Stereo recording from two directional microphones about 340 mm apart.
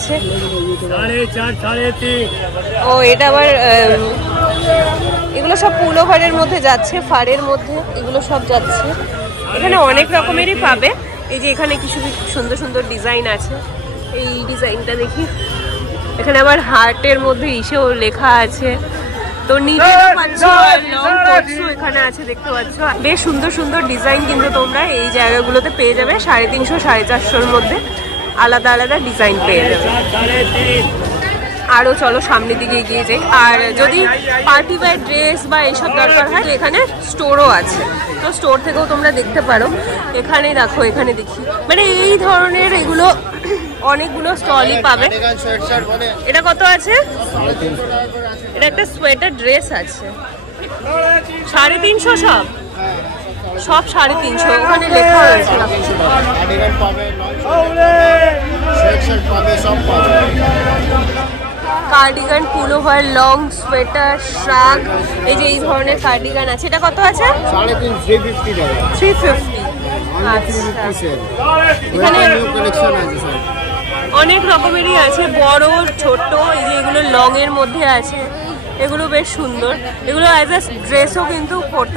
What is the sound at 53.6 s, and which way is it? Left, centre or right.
Speech, centre.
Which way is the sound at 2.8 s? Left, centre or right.
Centre.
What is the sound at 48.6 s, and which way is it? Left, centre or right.
Speech, right.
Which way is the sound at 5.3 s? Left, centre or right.
Centre.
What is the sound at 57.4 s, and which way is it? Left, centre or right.
A man's voice, centre.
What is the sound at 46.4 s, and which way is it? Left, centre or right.
Speech, centre.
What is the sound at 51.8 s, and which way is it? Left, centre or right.
Speech, centre.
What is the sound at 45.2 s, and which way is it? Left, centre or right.
Speech, right.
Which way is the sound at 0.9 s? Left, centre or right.
Left.